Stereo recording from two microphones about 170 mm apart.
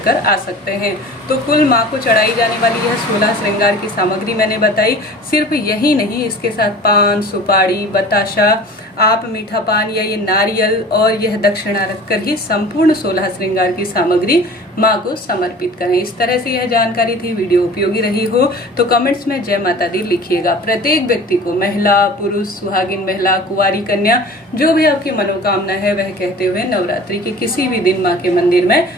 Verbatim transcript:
कर आ सकते हैं। तो कुल माँ को चढ़ाई जाने वाली यह सोलह श्रृंगार की सामग्री मैंने बताई। सिर्फ यही नहीं, इसके साथ पान, सुपारी, बताशा, आप मीठा पान या ये नारियल और यह दक्षिणा रखकर ही संपूर्ण सोलह श्रृंगार की सामग्री माँ को समर्पित करें। इस तरह से यह जानकारी थी। वीडियो उपयोगी रही हो तो कमेंट्स में जय माता दी लिखिएगा। प्रत्येक व्यक्ति को, महिला, पुरुष, सुहागिन महिला, कुंवारी कन्या, जो भी आपकी मनोकामना है वह कहते हुए नवरात्रि के किसी भी दिन माँ के मंदिर में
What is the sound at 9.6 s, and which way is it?
A woman's voice, 65° left (ahead or behind).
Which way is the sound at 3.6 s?
60° left (ahead or behind).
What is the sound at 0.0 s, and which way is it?
A woman's voice, 60° left (ahead or behind).